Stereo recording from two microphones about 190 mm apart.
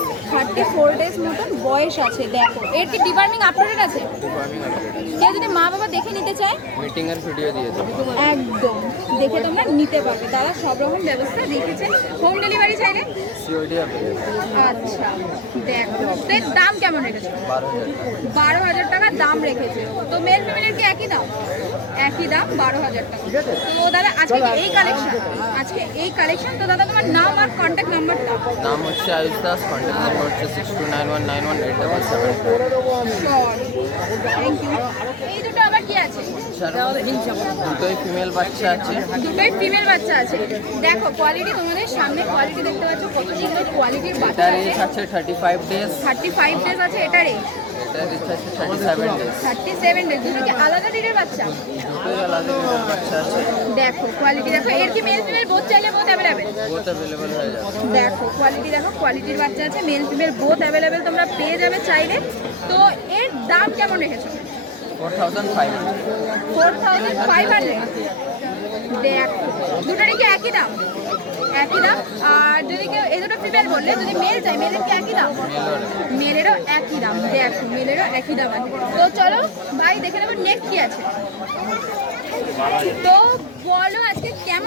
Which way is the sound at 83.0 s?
60° right (ahead or behind).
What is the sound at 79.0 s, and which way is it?
Speech, 55° right (ahead or behind).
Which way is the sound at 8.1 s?
30° right (ahead or behind).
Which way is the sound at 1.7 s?
30° right (ahead or behind).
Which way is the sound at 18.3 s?
55° right (ahead or behind).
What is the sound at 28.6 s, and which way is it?
Speech, 5° left (ahead or behind).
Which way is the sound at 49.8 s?
55° right (ahead or behind).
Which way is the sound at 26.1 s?
60° right (ahead or behind).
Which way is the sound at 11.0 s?
55° right (ahead or behind).